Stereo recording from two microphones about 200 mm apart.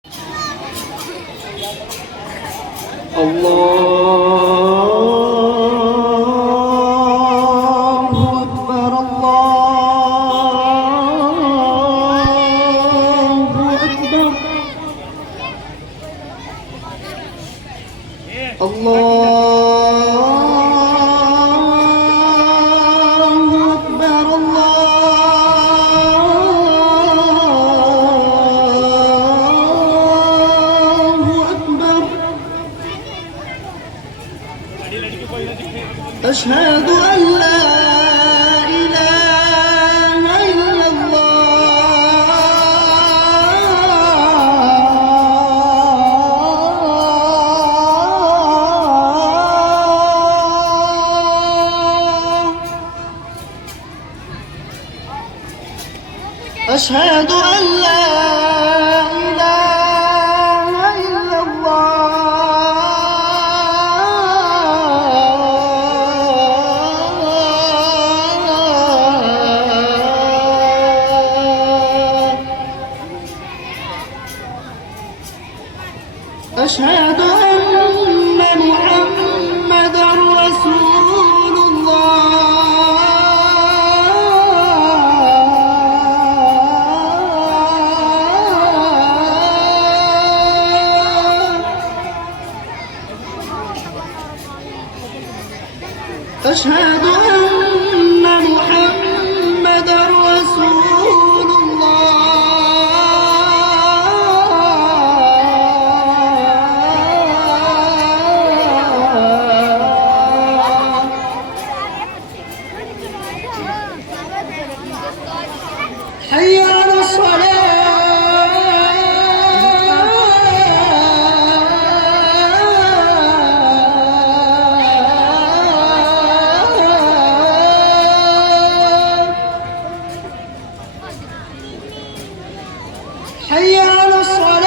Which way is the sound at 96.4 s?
60° right (ahead or behind).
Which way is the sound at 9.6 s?
10° right (ahead or behind).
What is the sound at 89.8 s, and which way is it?
Music, 55° right (ahead or behind).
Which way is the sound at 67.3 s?
35° right (ahead or behind).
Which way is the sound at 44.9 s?
35° right (ahead or behind).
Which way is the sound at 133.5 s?
50° right (ahead or behind).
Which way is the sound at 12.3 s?
60° right (ahead or behind).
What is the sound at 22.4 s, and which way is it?
Music, 65° right (ahead or behind).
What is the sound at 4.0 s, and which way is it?
Music, 20° right (ahead or behind).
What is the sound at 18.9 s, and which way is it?
Music, 60° right (ahead or behind).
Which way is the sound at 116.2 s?
50° right (ahead or behind).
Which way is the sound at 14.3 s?
30° right (ahead or behind).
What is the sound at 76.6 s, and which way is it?
Music, 60° right (ahead or behind).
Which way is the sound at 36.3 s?
60° right (ahead or behind).